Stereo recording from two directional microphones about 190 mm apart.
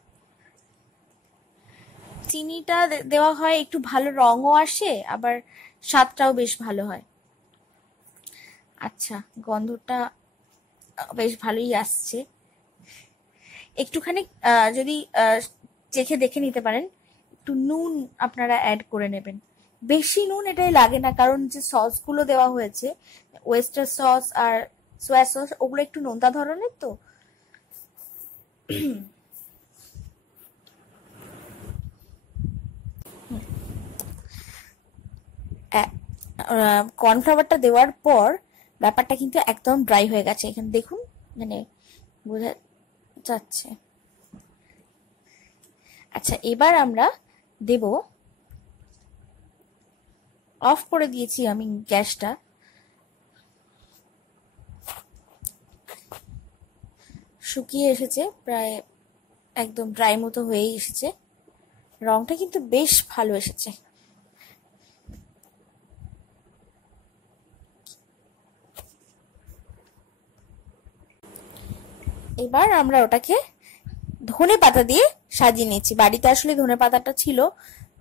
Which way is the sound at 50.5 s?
20° left (ahead or behind).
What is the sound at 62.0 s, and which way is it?
A woman's voice, 20° left (ahead or behind).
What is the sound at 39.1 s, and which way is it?
A woman's voice, 30° left (ahead or behind).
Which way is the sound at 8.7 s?
5° left (ahead or behind).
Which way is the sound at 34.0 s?
40° left (ahead or behind).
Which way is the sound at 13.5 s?
Centre (ahead or behind).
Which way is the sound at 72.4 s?
30° left (ahead or behind).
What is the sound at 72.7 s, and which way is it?
A woman's voice, 45° left (ahead or behind).